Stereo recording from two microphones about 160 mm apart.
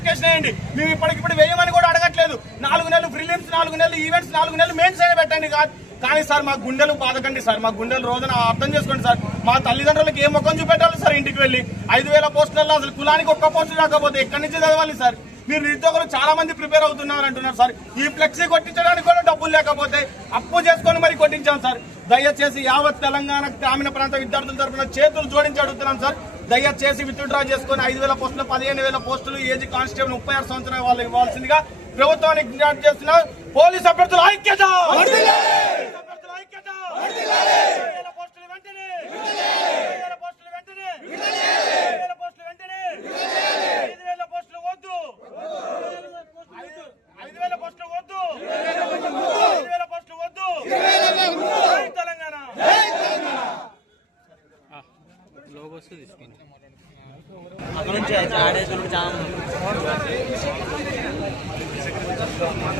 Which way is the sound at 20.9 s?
Centre (ahead or behind).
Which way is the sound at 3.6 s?
Centre (ahead or behind).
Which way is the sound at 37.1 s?
60° left (ahead or behind).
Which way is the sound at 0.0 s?
5° left (ahead or behind).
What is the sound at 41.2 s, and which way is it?
Battle cry, 65° left (ahead or behind).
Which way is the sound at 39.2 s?
65° left (ahead or behind).